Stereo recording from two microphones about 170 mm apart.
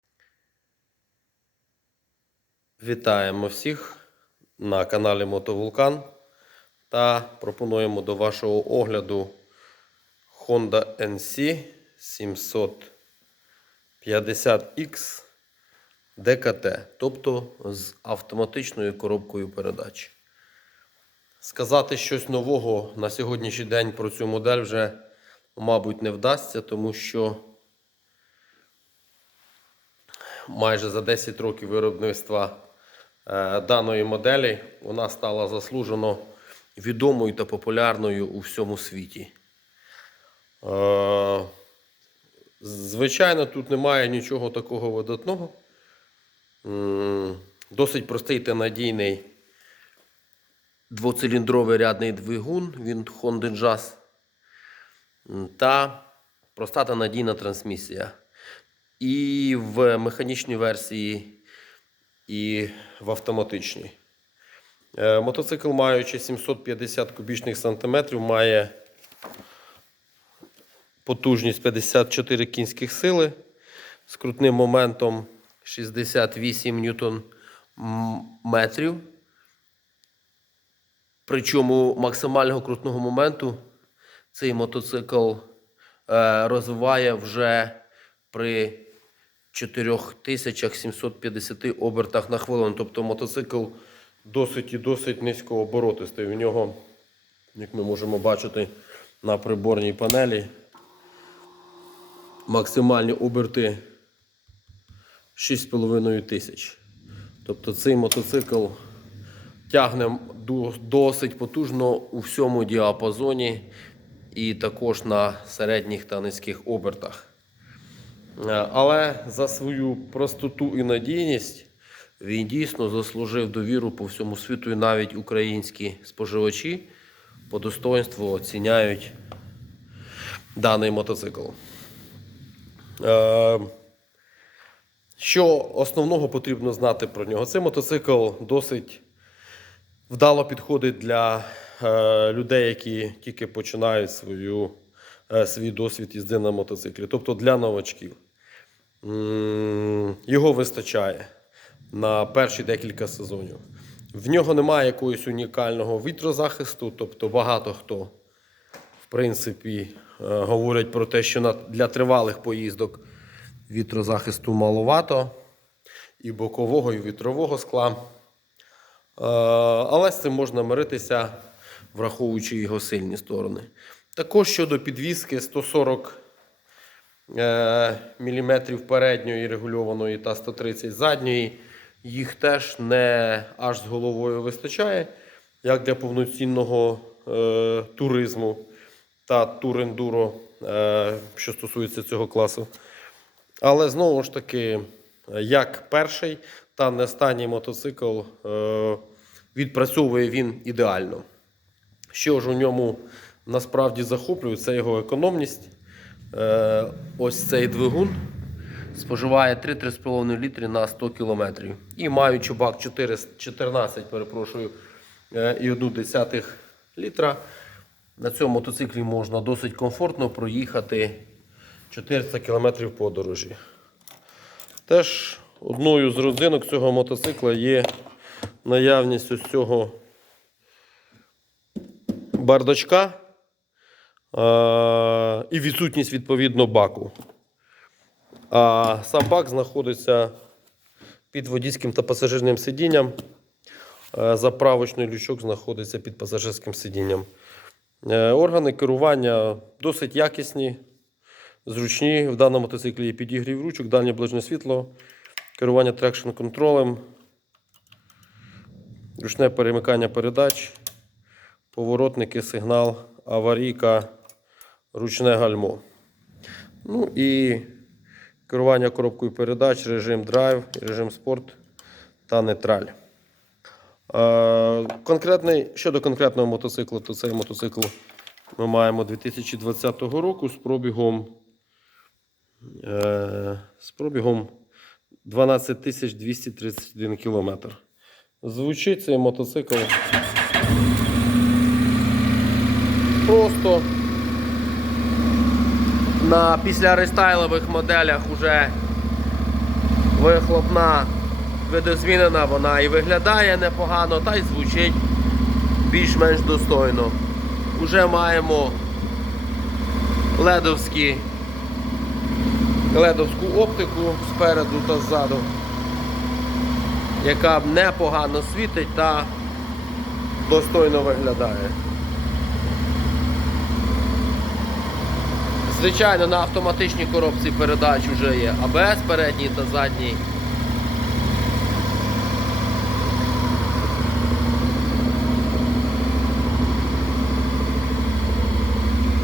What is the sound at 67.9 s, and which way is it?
Speech, centre (ahead or behind).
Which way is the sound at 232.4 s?
Centre (ahead or behind).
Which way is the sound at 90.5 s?
Centre (ahead or behind).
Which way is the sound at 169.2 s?
Centre (ahead or behind).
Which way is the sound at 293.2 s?
Centre (ahead or behind).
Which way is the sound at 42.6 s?
5° right (ahead or behind).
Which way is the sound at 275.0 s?
15° right (ahead or behind).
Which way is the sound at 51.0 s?
5° left (ahead or behind).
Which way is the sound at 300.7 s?
15° right (ahead or behind).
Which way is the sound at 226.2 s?
10° right (ahead or behind).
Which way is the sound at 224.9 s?
5° right (ahead or behind).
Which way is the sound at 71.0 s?
10° right (ahead or behind).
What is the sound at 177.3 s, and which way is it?
Speech, 5° left (ahead or behind).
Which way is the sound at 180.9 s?
10° left (ahead or behind).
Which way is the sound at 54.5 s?
Centre (ahead or behind).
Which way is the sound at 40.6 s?
5° right (ahead or behind).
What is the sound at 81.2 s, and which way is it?
A man's voice, 5° right (ahead or behind).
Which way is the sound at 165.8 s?
5° right (ahead or behind).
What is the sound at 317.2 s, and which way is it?
Speech, 5° right (ahead or behind).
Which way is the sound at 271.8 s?
15° right (ahead or behind).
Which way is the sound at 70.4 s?
25° right (ahead or behind).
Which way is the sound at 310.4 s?
5° right (ahead or behind).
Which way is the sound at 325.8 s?
5° right (ahead or behind).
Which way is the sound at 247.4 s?
10° right (ahead or behind).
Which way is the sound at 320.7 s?
15° right (ahead or behind).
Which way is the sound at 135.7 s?
Centre (ahead or behind).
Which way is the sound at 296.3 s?
15° right (ahead or behind).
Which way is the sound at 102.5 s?
20° left (ahead or behind).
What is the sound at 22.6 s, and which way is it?
Speech, centre (ahead or behind).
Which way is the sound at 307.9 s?
5° right (ahead or behind).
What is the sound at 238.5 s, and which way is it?
Speech, 10° right (ahead or behind).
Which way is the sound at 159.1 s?
5° right (ahead or behind).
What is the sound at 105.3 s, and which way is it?
A man's voice, 15° left (ahead or behind).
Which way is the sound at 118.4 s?
5° left (ahead or behind).